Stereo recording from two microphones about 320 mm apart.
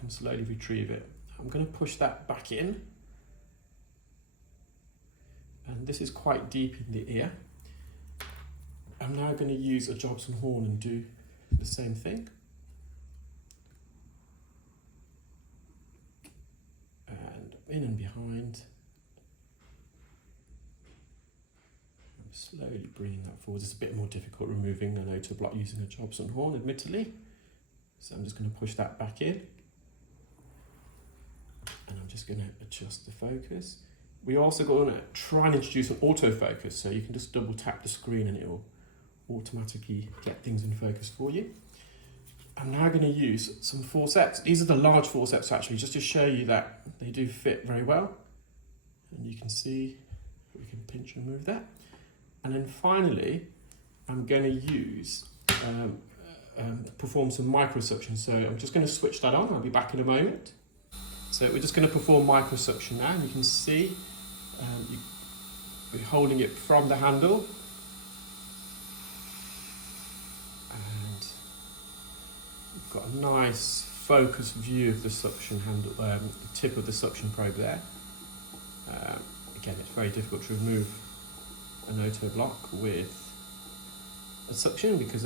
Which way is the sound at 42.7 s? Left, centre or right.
Right.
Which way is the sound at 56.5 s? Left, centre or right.
Right.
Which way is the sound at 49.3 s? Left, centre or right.
Right.